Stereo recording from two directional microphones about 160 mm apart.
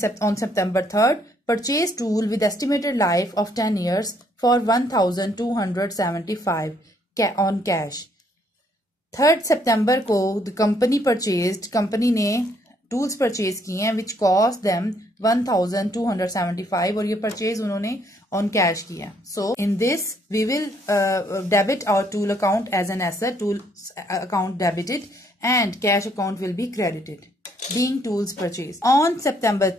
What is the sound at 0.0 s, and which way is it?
Speech, 20° left (ahead or behind).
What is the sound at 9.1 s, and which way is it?
Speech, 20° left (ahead or behind).